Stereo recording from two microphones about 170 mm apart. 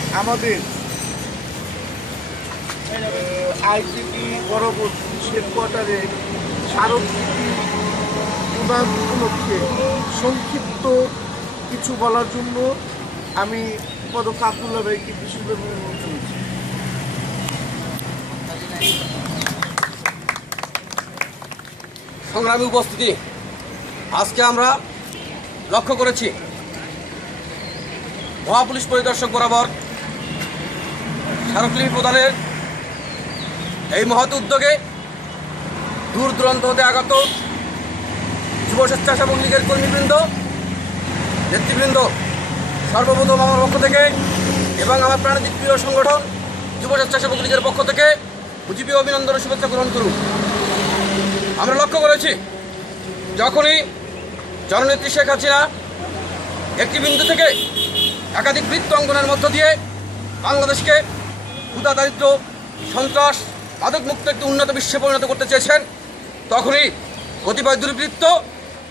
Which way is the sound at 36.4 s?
10° left (ahead or behind).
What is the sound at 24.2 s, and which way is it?
A man's voice, 20° left (ahead or behind).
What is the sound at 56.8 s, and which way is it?
A man's voice, 5° right (ahead or behind).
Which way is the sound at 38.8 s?
15° left (ahead or behind).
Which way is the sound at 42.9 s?
15° left (ahead or behind).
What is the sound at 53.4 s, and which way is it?
A man's voice, 5° right (ahead or behind).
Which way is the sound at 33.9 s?
Centre (ahead or behind).